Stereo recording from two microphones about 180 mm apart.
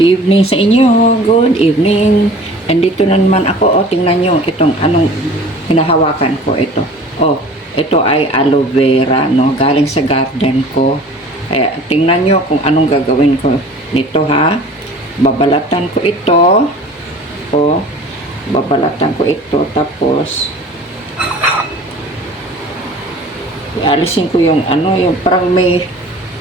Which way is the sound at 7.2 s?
35° left (ahead or behind).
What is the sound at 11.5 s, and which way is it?
Speech, 35° left (ahead or behind).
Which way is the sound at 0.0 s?
30° left (ahead or behind).